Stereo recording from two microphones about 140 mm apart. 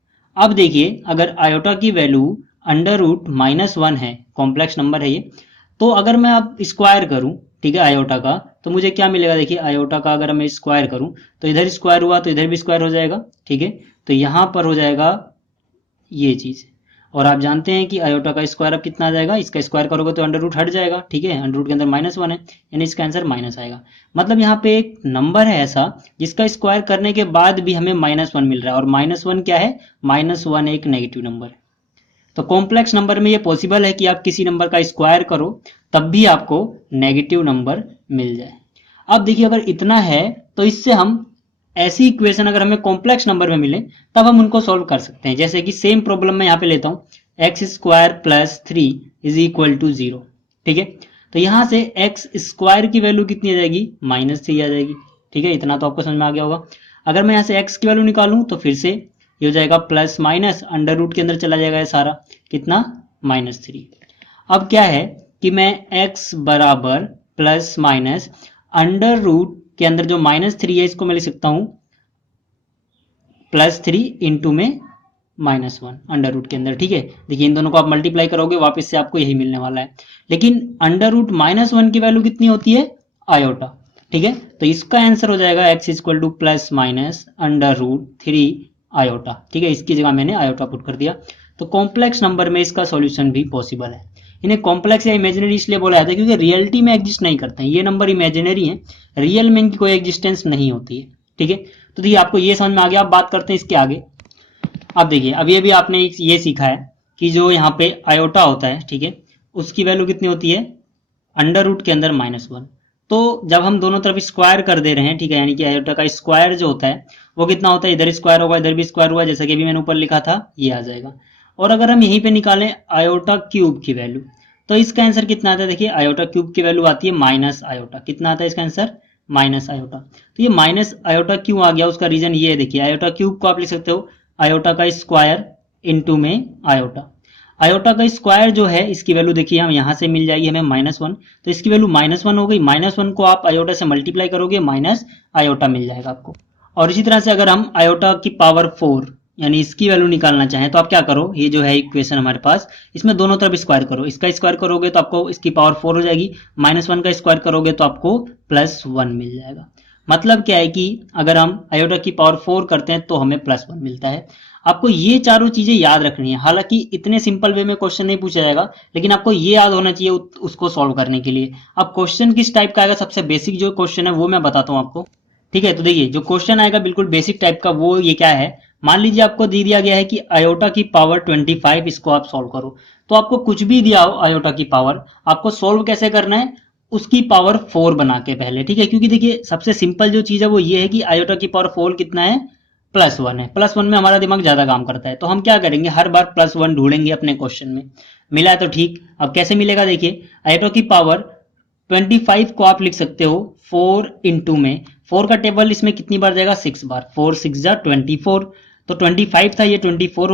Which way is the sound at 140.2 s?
50° left (ahead or behind).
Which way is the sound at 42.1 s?
55° left (ahead or behind).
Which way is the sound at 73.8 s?
45° left (ahead or behind).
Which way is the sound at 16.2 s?
55° left (ahead or behind).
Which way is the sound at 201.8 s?
45° left (ahead or behind).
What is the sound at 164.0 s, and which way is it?
A man's voice, 45° left (ahead or behind).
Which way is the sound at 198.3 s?
50° left (ahead or behind).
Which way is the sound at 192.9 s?
40° left (ahead or behind).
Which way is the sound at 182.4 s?
30° left (ahead or behind).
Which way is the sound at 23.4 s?
45° left (ahead or behind).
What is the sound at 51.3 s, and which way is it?
Speech, 55° left (ahead or behind).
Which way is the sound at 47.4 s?
50° left (ahead or behind).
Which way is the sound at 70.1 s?
45° left (ahead or behind).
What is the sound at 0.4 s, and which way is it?
Speech, 40° left (ahead or behind).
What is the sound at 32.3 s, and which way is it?
Speech, 45° left (ahead or behind).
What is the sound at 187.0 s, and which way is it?
A man's voice, 45° left (ahead or behind).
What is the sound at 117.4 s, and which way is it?
Speech, 45° left (ahead or behind).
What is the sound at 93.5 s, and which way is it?
A man's voice, 45° left (ahead or behind).